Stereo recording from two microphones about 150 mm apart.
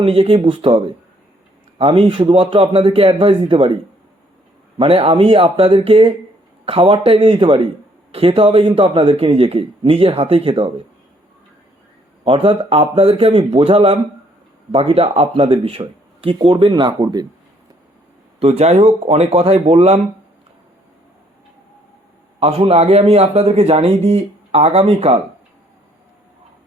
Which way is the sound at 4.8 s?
40° right (ahead or behind).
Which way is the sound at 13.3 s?
40° right (ahead or behind).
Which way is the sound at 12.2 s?
35° right (ahead or behind).